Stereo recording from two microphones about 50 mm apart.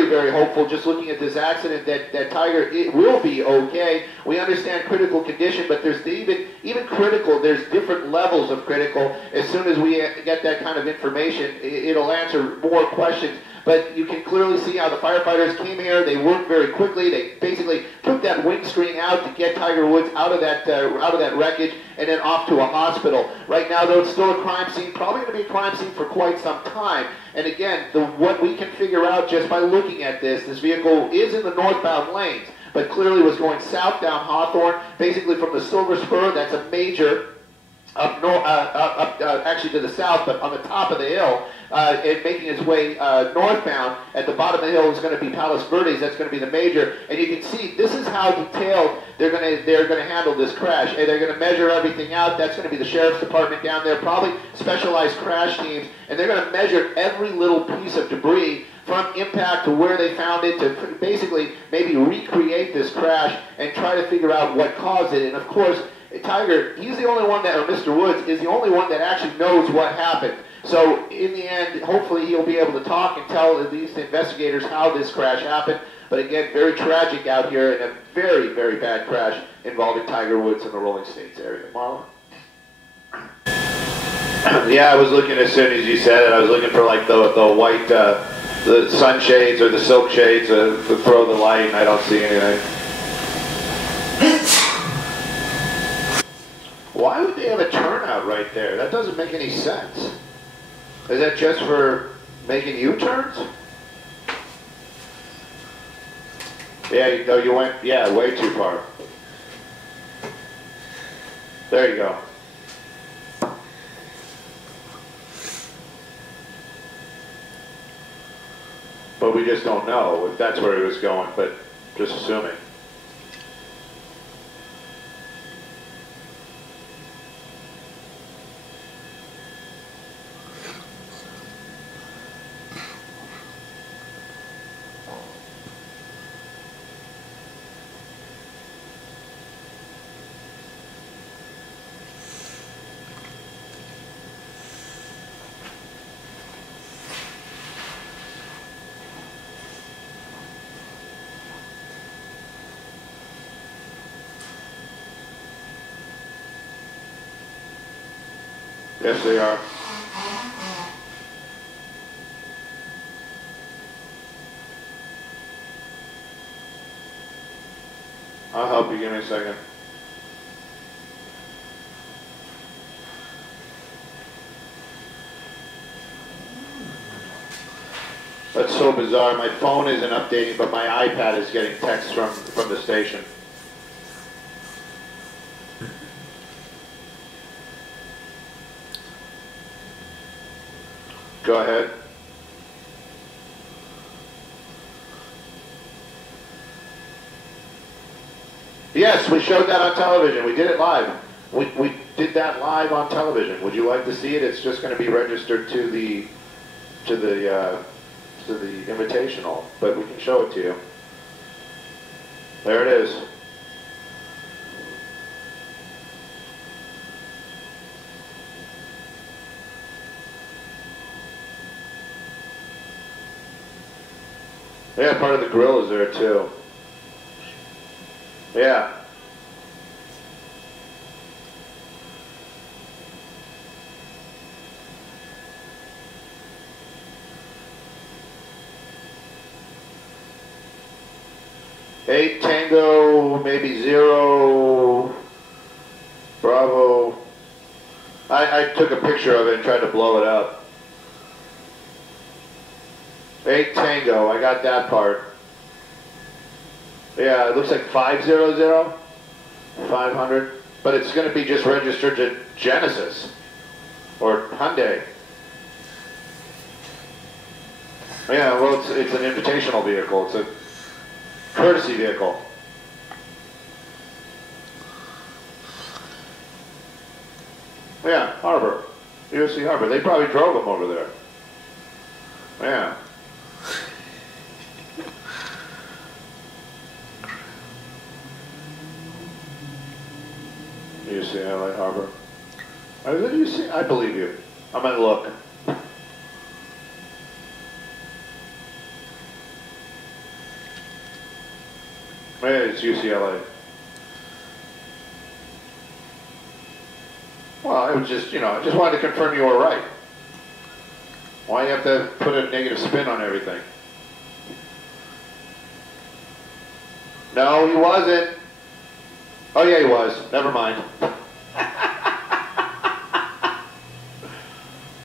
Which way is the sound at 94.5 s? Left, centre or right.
Centre.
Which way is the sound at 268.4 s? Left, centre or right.
Centre.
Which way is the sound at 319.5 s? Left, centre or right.
Centre.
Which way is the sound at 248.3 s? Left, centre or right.
Left.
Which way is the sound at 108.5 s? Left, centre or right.
Centre.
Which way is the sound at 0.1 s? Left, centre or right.
Left.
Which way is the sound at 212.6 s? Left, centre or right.
Centre.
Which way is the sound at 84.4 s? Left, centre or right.
Centre.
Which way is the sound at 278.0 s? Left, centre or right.
Left.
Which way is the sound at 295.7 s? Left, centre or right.
Left.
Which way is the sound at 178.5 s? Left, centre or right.
Left.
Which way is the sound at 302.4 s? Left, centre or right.
Centre.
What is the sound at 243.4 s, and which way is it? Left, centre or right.
Speech, left.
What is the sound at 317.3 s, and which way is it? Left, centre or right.
A man's voice, centre.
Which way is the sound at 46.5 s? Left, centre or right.
Left.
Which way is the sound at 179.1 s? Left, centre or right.
Centre.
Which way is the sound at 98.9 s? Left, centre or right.
Left.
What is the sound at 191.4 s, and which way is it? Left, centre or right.
Speech, centre.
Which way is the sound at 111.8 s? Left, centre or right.
Centre.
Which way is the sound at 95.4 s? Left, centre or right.
Centre.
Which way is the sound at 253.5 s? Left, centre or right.
Left.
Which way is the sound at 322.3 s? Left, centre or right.
Centre.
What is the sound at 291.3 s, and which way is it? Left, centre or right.
A man's voice, centre.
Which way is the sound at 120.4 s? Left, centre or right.
Centre.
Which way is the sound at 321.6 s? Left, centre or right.
Left.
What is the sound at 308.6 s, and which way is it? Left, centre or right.
A man's voice, centre.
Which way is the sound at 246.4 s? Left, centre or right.
Centre.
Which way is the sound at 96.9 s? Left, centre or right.
Centre.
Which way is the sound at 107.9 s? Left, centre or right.
Left.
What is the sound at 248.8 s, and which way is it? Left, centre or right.
Speech, centre.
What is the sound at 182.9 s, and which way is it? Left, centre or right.
Speech, centre.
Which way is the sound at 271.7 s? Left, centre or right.
Centre.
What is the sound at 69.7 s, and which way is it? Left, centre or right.
Speech, centre.